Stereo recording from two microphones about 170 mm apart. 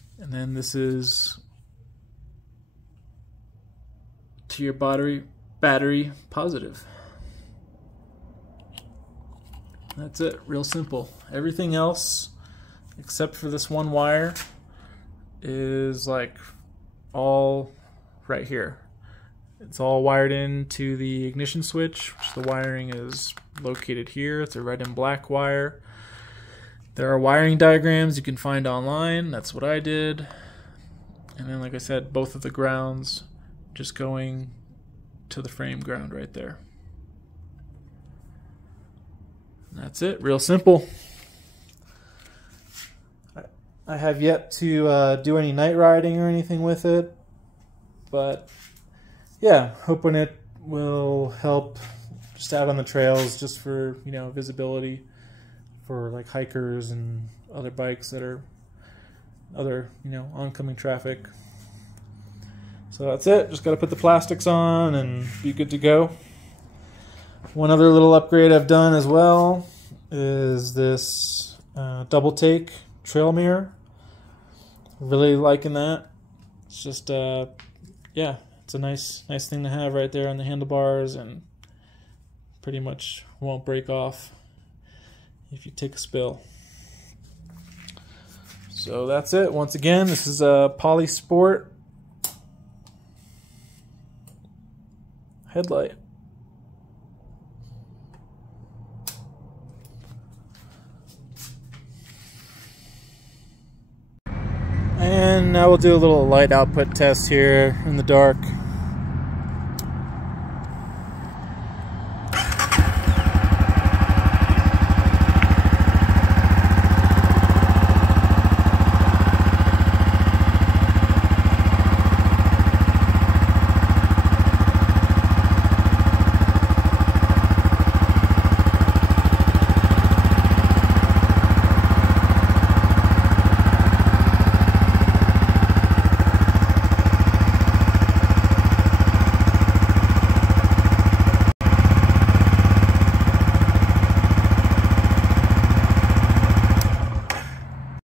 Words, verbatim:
And then this is to your battery, battery positive. That's it, real simple. Everything else, except for this one wire, is like all right here. It's all wired into the ignition switch, which the wiring is located here. It's a red and black wire. There are wiring diagrams you can find online. That's what I did. And then, like I said, both of the grounds just going to the frame ground right there. And that's it, real simple. I have yet to uh, do any night riding or anything with it, but yeah, hoping it will help just out on the trails, just for, you know, visibility for like hikers and other bikes that are other, you know, oncoming traffic. So that's it. Just got to put the plastics on and be good to go. One other little upgrade I've done as well is this uh, double take trail mirror. Really liking that. It's just uh, yeah. It's a nice, nice thing to have right there on the handlebars, and pretty much won't break off if you take a spill. So that's it. Once again, this is a Polysport headlight. And now we'll do a little light output test here in the dark.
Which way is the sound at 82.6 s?
30° left (ahead or behind).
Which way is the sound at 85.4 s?
35° left (ahead or behind).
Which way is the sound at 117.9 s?
Centre (ahead or behind).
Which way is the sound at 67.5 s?
25° left (ahead or behind).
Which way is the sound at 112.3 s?
15° right (ahead or behind).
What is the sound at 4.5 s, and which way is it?
Speech, 15° left (ahead or behind).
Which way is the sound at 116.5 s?
15° right (ahead or behind).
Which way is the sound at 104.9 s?
15° right (ahead or behind).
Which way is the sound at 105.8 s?
15° right (ahead or behind).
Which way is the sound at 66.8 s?
20° left (ahead or behind).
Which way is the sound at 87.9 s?
10° left (ahead or behind).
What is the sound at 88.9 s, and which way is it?
Speech, 10° right (ahead or behind).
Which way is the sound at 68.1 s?
35° left (ahead or behind).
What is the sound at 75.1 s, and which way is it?
Speech, 25° left (ahead or behind).